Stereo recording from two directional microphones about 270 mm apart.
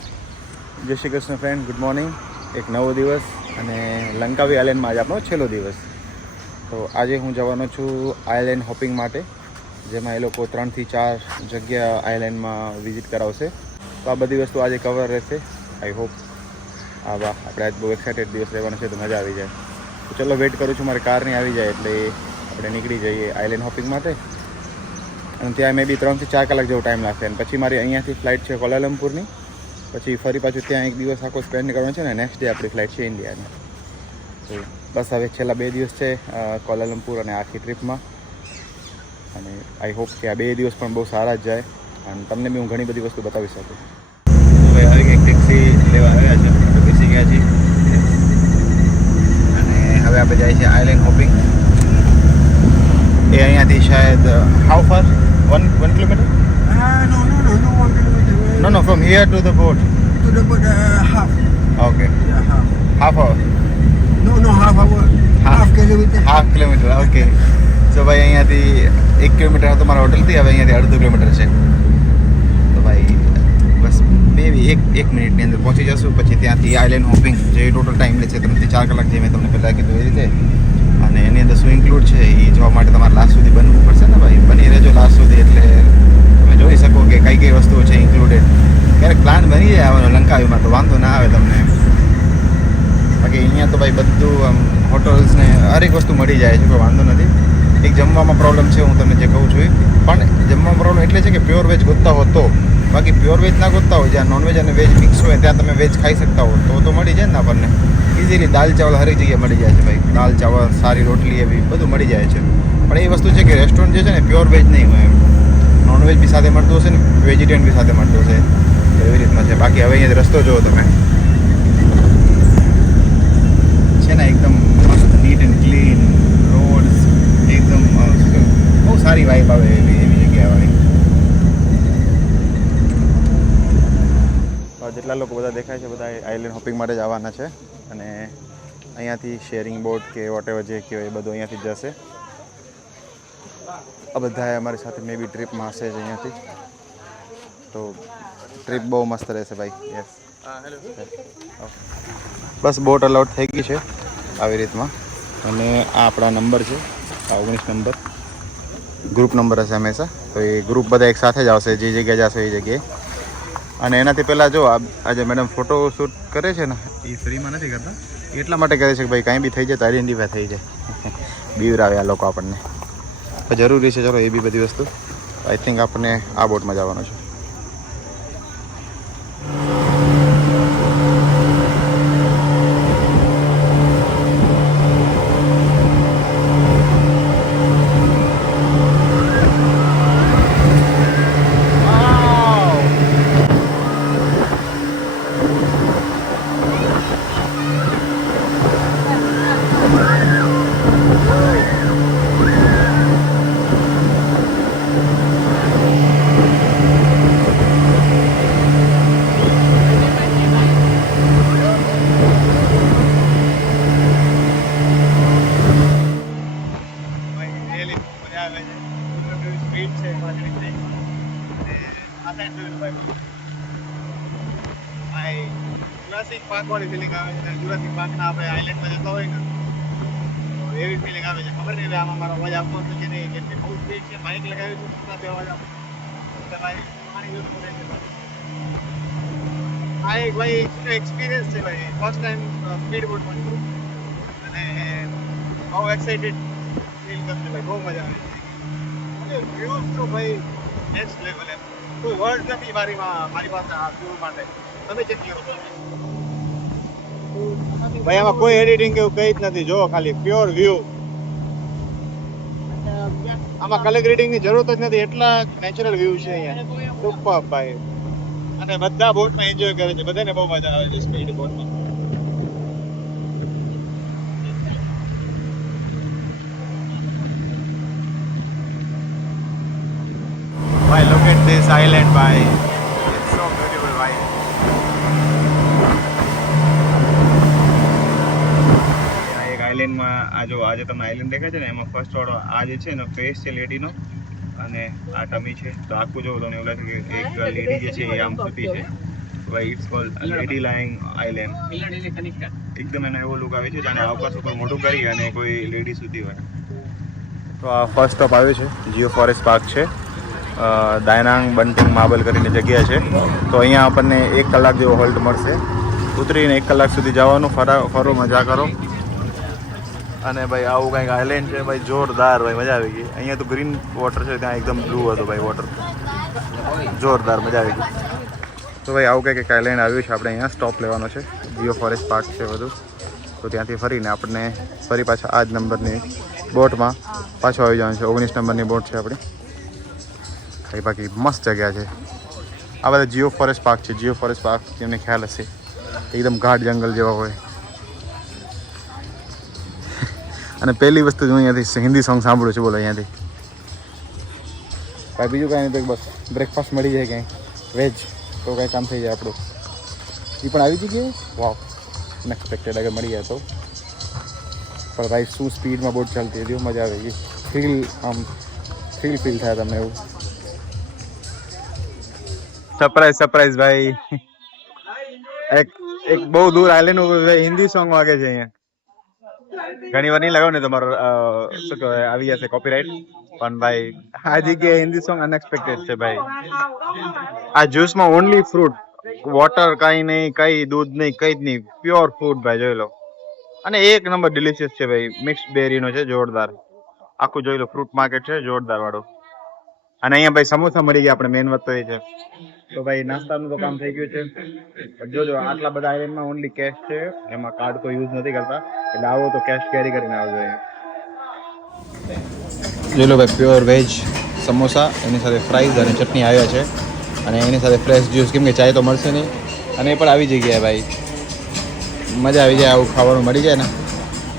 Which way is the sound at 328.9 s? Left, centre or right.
Centre.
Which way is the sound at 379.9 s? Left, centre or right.
Centre.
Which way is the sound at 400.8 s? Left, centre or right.
Centre.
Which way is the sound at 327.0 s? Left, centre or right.
Centre.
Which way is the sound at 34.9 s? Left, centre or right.
Centre.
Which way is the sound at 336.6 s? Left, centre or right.
Centre.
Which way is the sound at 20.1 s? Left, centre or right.
Centre.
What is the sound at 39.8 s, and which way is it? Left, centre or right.
Speech, centre.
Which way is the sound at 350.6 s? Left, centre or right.
Centre.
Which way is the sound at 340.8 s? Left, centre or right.
Centre.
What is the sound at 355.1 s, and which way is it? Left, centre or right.
Speech, centre.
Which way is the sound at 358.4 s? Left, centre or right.
Centre.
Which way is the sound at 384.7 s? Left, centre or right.
Centre.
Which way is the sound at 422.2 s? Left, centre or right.
Centre.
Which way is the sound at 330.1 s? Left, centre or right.
Centre.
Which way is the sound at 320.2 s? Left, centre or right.
Centre.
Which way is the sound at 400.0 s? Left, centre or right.
Centre.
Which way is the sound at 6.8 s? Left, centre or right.
Centre.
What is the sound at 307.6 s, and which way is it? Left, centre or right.
Speech, centre.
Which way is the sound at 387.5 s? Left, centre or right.
Centre.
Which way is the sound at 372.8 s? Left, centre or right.
Centre.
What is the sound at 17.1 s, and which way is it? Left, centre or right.
Speech, centre.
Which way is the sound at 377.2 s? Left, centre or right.
Centre.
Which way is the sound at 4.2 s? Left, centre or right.
Centre.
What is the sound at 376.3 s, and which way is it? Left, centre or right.
A man's voice, centre.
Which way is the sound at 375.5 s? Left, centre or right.
Centre.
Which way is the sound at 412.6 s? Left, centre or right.
Centre.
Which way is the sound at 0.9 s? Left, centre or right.
Centre.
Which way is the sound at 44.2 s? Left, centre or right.
Centre.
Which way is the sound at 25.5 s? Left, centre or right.
Centre.